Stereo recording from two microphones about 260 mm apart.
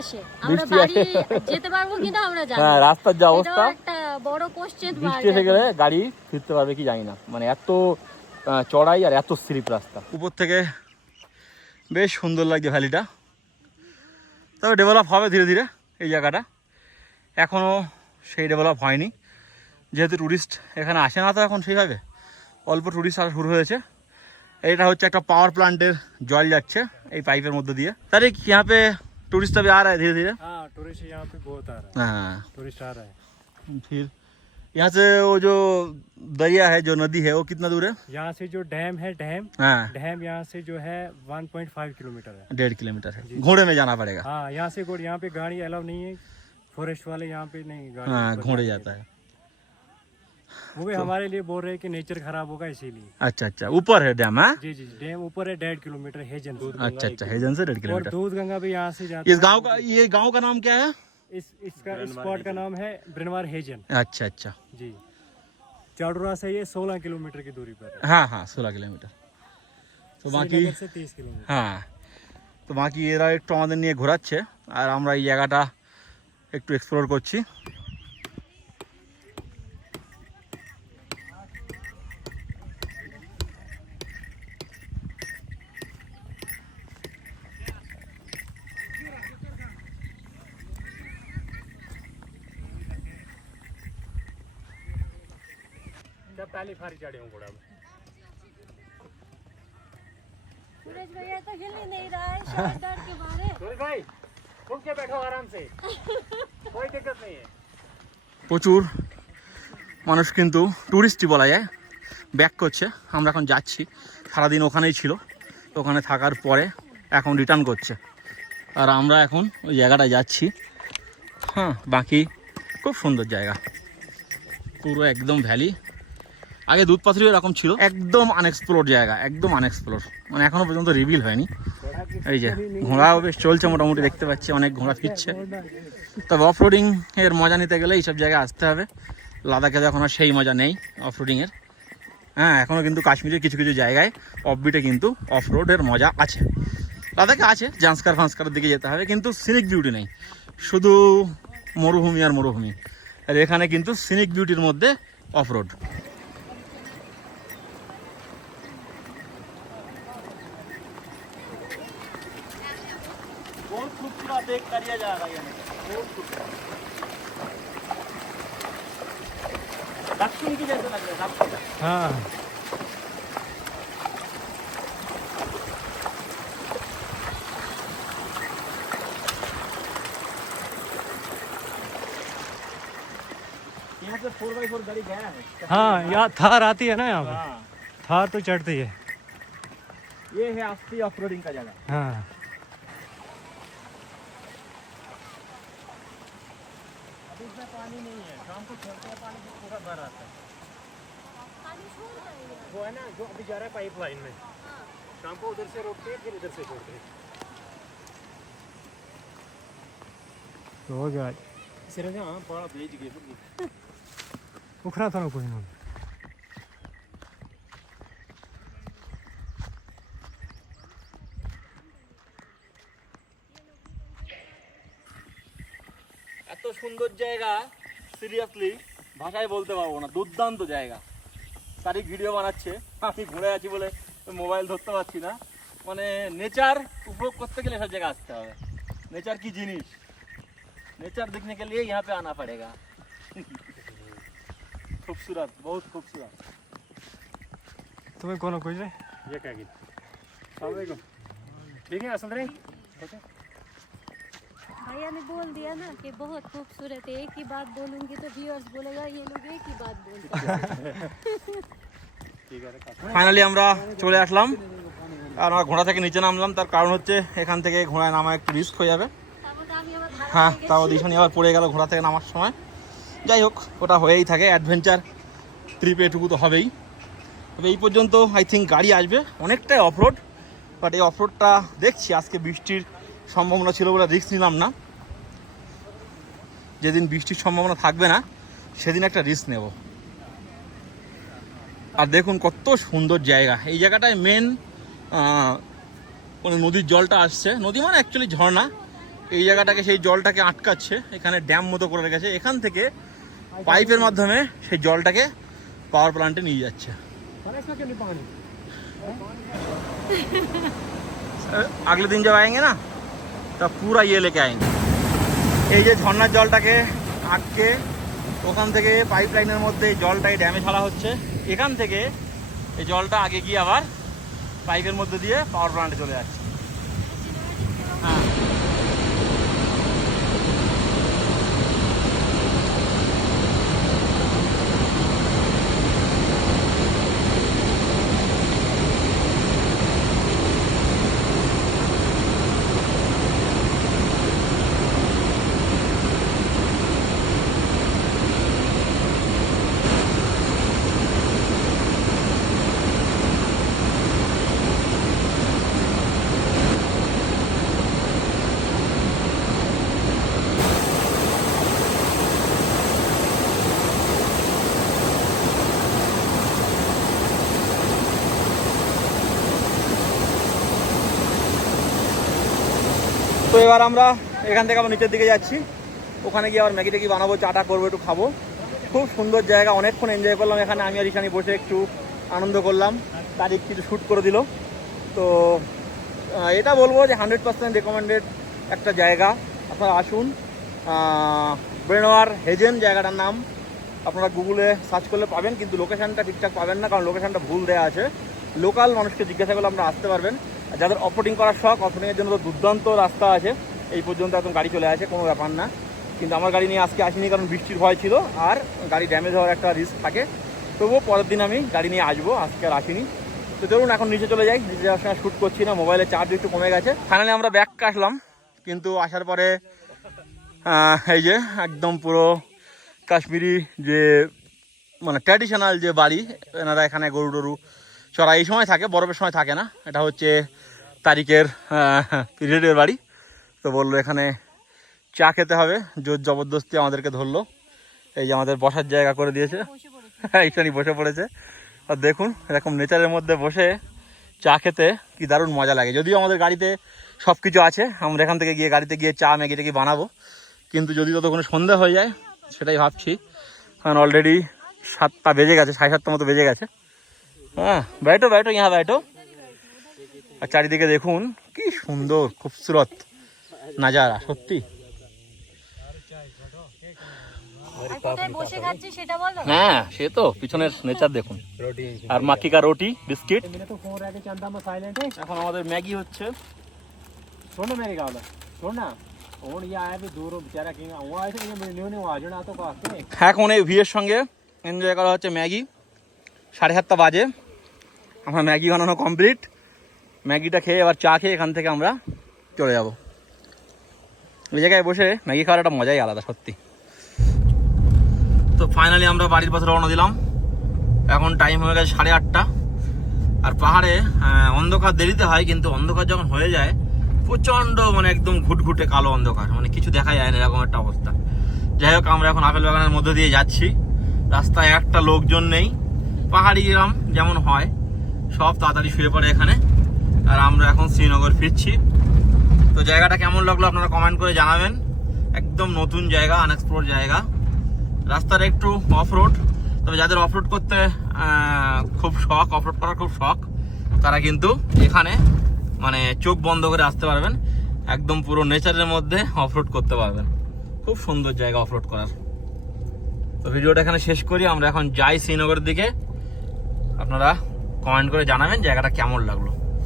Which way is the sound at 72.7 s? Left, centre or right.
Centre.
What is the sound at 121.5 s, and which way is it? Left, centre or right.
Speech, centre.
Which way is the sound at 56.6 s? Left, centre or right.
Centre.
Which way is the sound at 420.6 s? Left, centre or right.
Centre.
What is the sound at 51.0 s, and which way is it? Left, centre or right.
Speech, centre.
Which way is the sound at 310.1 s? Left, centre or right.
Right.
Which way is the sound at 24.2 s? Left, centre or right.
Centre.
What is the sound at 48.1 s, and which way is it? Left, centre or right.
Speech, centre.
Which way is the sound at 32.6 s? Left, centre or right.
Centre.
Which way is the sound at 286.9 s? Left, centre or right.
Centre.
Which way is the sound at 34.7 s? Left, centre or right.
Centre.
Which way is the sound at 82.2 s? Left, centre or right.
Centre.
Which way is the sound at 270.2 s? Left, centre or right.
Centre.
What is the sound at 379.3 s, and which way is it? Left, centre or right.
Speech, centre.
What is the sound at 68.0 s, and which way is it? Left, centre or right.
Speech, centre.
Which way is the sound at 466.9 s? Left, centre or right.
Centre.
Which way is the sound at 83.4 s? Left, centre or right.
Centre.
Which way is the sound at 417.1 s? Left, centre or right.
Centre.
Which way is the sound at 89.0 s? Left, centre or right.
Right.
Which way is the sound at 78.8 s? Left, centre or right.
Centre.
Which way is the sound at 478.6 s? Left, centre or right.
Right.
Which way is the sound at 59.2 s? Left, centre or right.
Centre.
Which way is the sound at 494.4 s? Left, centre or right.
Centre.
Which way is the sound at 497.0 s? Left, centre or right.
Centre.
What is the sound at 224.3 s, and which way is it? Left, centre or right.
Clip-clop, right.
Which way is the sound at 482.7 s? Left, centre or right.
Centre.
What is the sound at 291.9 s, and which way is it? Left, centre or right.
A man's voice, centre.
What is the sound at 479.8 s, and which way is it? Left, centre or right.
Speech, centre.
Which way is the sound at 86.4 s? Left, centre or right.
Right.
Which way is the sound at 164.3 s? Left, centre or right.
Centre.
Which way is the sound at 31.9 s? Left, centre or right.
Centre.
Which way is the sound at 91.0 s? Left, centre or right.
Right.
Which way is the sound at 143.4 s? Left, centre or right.
Centre.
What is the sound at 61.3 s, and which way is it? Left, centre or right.
Speech, centre.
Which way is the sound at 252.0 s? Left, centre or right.
Centre.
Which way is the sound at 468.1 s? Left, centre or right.
Centre.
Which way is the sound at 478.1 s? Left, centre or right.
Centre.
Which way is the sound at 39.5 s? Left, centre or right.
Centre.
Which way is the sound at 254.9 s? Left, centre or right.
Centre.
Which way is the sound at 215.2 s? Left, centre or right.
Centre.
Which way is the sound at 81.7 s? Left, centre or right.
Centre.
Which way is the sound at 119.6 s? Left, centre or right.
Centre.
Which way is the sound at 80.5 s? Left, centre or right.
Centre.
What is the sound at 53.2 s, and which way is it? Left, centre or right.
Speech, centre.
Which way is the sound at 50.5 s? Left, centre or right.
Centre.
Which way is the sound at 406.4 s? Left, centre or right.
Centre.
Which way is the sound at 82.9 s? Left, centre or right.
Centre.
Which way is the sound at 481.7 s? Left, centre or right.
Centre.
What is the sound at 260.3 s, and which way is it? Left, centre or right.
Speech, centre.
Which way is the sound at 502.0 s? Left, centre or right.
Centre.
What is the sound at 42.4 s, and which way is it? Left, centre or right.
A man's voice, centre.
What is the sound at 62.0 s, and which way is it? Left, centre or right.
Speech, centre.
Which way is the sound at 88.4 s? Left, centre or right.
Centre.